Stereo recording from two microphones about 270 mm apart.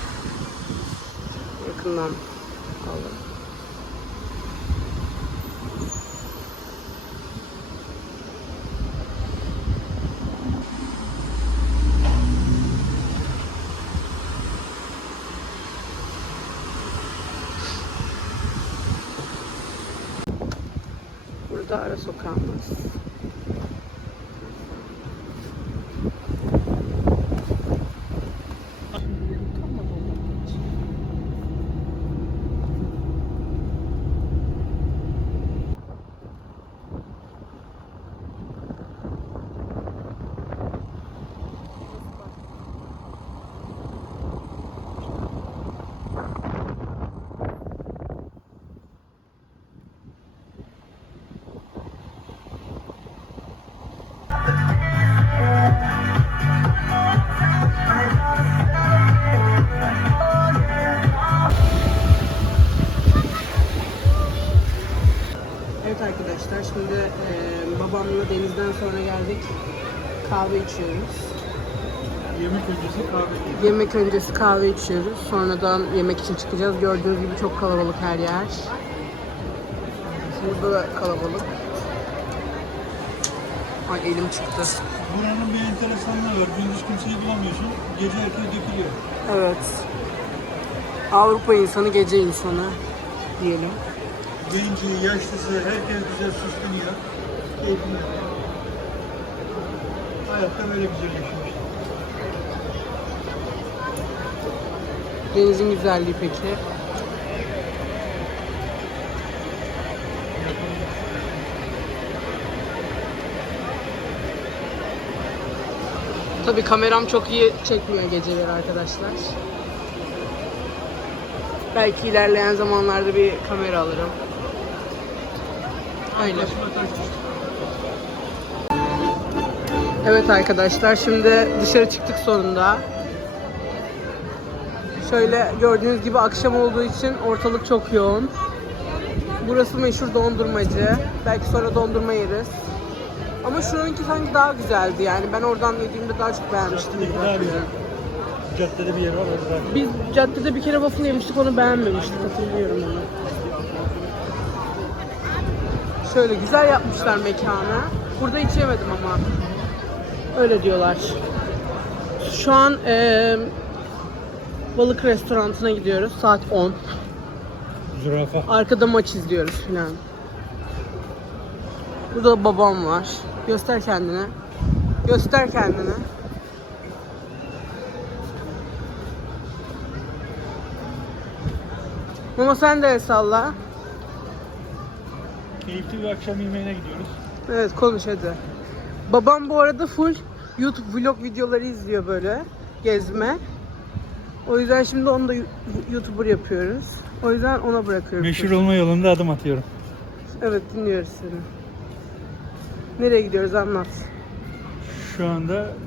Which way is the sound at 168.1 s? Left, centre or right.
Right.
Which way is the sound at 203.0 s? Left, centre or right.
Centre.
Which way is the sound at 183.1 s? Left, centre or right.
Centre.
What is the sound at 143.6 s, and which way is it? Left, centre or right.
Speech, centre.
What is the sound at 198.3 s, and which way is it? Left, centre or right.
Speech, centre.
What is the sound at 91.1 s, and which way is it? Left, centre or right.
Speech, centre.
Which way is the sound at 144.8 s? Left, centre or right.
Centre.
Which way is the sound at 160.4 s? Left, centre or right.
Right.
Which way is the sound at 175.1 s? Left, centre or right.
Centre.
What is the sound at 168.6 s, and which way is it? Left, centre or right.
Speech, centre.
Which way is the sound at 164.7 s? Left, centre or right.
Right.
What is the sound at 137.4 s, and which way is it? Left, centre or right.
Speech, centre.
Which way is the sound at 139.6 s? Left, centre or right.
Centre.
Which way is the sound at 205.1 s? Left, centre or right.
Centre.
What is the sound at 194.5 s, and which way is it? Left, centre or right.
Speech, centre.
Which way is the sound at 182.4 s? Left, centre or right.
Centre.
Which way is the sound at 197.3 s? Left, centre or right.
Centre.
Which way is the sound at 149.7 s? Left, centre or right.
Right.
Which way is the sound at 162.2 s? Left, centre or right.
Right.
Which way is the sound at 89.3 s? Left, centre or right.
Centre.